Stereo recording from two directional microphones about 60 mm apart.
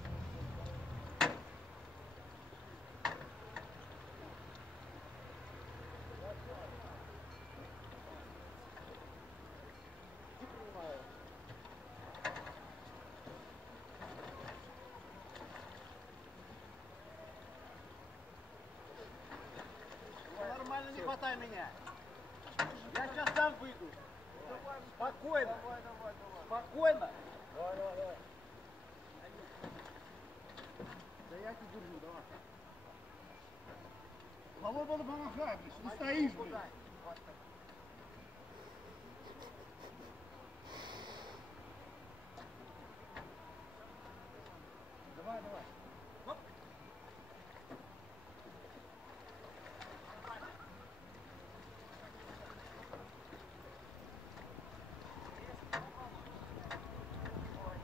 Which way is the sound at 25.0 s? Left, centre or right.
Centre.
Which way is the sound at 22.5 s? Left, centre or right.
Centre.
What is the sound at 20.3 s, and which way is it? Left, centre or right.
Speech, centre.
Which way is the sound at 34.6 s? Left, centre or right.
Centre.